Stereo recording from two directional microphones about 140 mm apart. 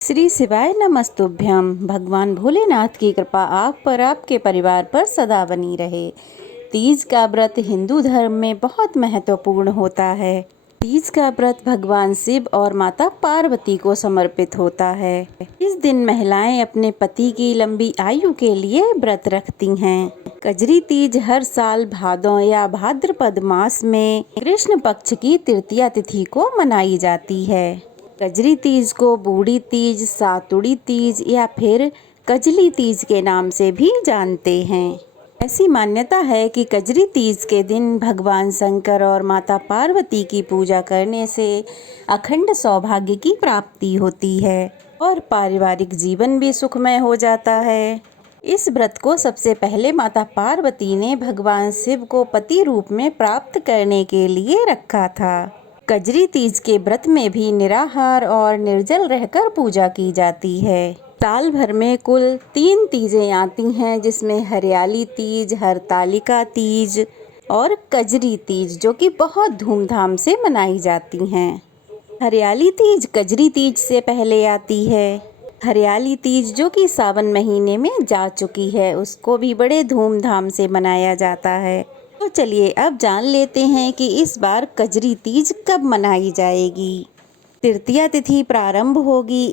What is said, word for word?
श्री शिवाय नमस्तुभ्यम। भगवान भोलेनाथ की कृपा आप पर, आपके परिवार पर सदा बनी रहे। तीज का व्रत हिंदू धर्म में बहुत महत्वपूर्ण होता है। तीज का व्रत भगवान शिव और माता पार्वती को समर्पित होता है। इस दिन महिलाएं अपने पति की लंबी आयु के लिए व्रत रखती हैं। कजरी तीज हर साल भादों या भाद्रपद मास में कृष्ण पक्ष की तृतीया तिथि को मनाई जाती है। कजरी तीज को बूढ़ी तीज, सातुड़ी तीज या फिर कजली तीज के नाम से भी जानते हैं। ऐसी मान्यता है कि कजरी तीज के दिन भगवान शंकर और माता पार्वती की पूजा करने से अखंड सौभाग्य की प्राप्ति होती है और पारिवारिक जीवन भी सुखमय हो जाता है। इस व्रत को सबसे पहले माता पार्वती ने भगवान शिव को पति रूप में प्राप्त करने के लिए रखा था। कजरी तीज के व्रत में भी निराहार और निर्जल रहकर पूजा की जाती है। साल भर में कुल तीन तीजें आती हैं, जिसमें हरियाली तीज, हरतालिका तीज और कजरी तीज, जो कि बहुत धूमधाम से मनाई जाती हैं। हरियाली तीज कजरी तीज से पहले आती है। हरियाली तीज जो कि सावन महीने में जा चुकी है, उसको भी बड़े धूमधाम से मनाया जाता है। तो चलिए अब जान लेते हैं कि इस बार कजरी तीज कब मनाई जाएगी। तृतीया तिथि प्रारंभ होगी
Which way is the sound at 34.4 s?
60° left (ahead or behind).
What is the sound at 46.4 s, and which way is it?
A woman's voice, 30° left (ahead or behind).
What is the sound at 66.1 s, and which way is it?
Speech, 55° left (ahead or behind).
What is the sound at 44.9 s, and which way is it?
Speech, 45° left (ahead or behind).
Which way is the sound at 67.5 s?
45° left (ahead or behind).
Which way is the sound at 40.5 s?
40° left (ahead or behind).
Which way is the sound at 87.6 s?
60° left (ahead or behind).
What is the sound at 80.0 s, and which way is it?
A woman's voice, 15° left (ahead or behind).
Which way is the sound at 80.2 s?
40° left (ahead or behind).